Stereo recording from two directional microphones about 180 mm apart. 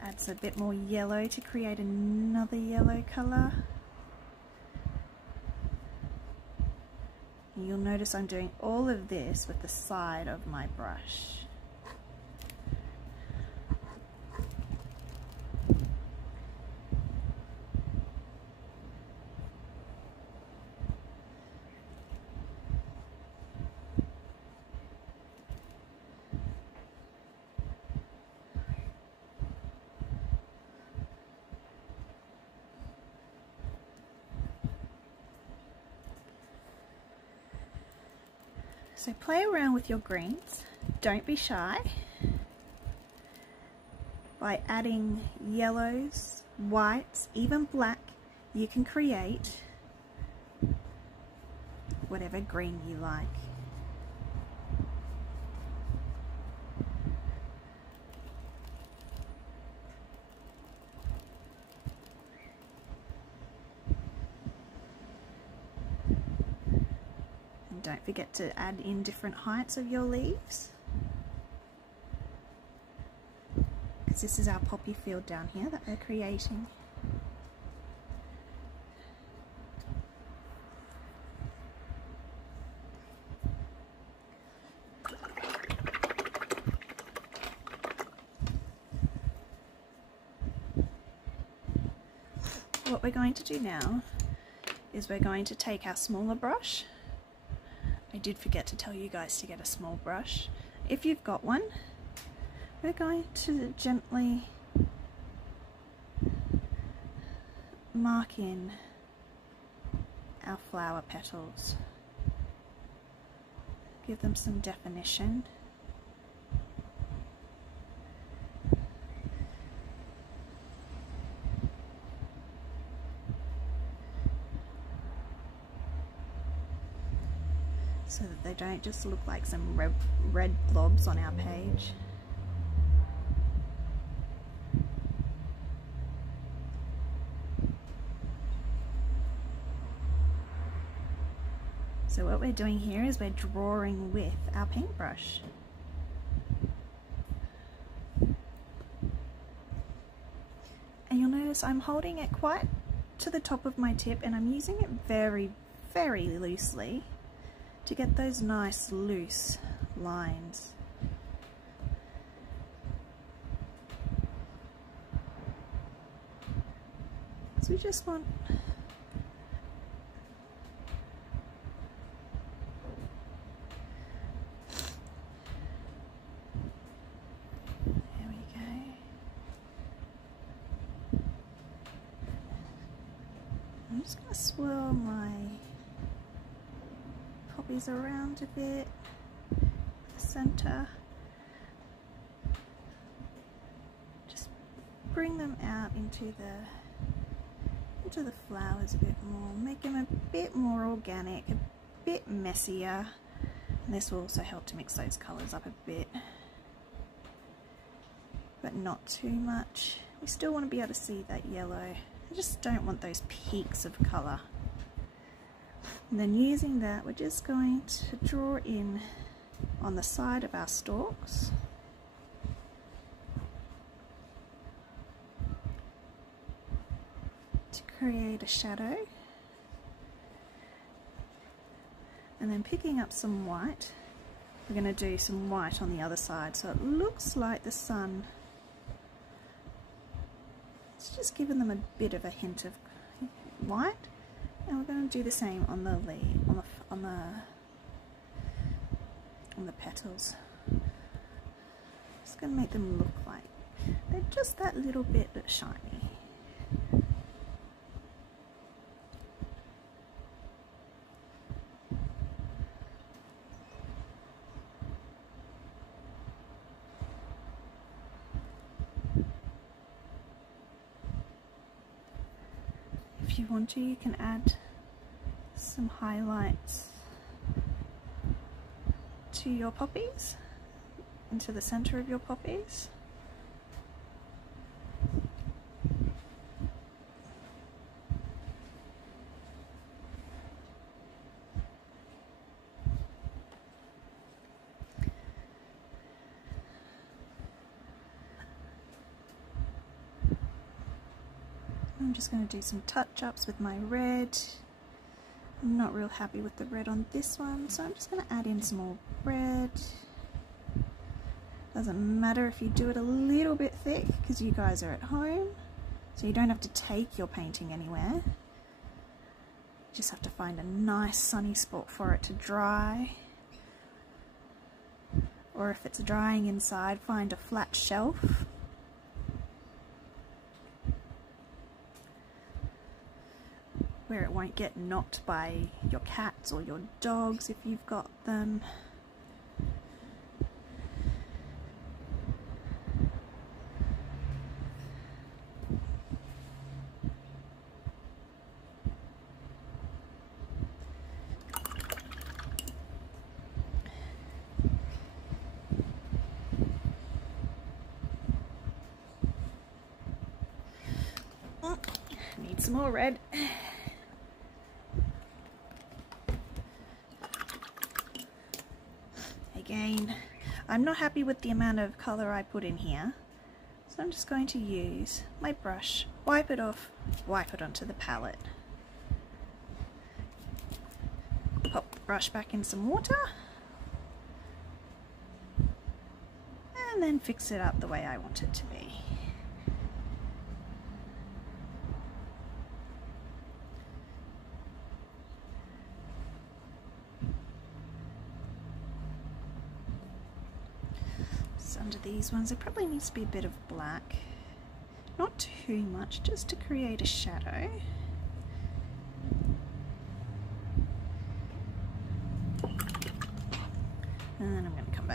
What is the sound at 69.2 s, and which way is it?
A woman's voice, 15° right (ahead or behind).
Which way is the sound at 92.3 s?
15° right (ahead or behind).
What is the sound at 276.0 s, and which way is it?
A woman's voice, 10° right (ahead or behind).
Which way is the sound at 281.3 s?
10° right (ahead or behind).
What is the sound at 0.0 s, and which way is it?
A woman's voice, 10° right (ahead or behind).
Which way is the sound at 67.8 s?
10° right (ahead or behind).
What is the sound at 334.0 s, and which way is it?
Speech, 15° right (ahead or behind).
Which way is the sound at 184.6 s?
20° right (ahead or behind).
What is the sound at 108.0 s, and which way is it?
Speech, 10° right (ahead or behind).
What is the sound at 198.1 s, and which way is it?
A woman's voice, 15° right (ahead or behind).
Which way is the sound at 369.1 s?
5° left (ahead or behind).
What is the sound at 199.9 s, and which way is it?
A woman's voice, 15° right (ahead or behind).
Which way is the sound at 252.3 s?
15° right (ahead or behind).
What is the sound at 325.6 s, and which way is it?
Speech, 15° right (ahead or behind).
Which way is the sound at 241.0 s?
20° right (ahead or behind).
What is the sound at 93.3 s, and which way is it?
Speech, 5° left (ahead or behind).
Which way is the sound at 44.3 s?
10° right (ahead or behind).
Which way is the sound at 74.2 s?
15° right (ahead or behind).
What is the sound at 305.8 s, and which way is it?
Speech, 25° right (ahead or behind).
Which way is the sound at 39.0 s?
10° right (ahead or behind).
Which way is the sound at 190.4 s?
5° right (ahead or behind).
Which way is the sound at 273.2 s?
5° right (ahead or behind).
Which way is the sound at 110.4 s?
10° right (ahead or behind).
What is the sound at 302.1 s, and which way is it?
A woman's voice, 15° right (ahead or behind).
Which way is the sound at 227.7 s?
15° right (ahead or behind).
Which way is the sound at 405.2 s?
Centre (ahead or behind).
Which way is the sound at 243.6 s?
15° right (ahead or behind).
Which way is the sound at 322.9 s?
10° right (ahead or behind).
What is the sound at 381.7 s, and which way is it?
A woman's voice, 5° right (ahead or behind).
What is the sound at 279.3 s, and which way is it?
A woman's voice, 5° right (ahead or behind).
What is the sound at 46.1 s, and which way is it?
A woman's voice, 10° right (ahead or behind).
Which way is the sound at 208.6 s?
15° right (ahead or behind).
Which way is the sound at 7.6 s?
15° right (ahead or behind).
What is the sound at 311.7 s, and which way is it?
A woman's voice, 20° right (ahead or behind).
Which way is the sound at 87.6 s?
Centre (ahead or behind).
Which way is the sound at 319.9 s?
15° right (ahead or behind).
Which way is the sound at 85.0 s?
Centre (ahead or behind).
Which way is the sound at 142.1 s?
10° right (ahead or behind).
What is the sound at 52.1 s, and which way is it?
Speech, 15° right (ahead or behind).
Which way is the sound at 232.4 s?
10° right (ahead or behind).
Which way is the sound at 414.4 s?
10° right (ahead or behind).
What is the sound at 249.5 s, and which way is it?
Speech, 15° right (ahead or behind).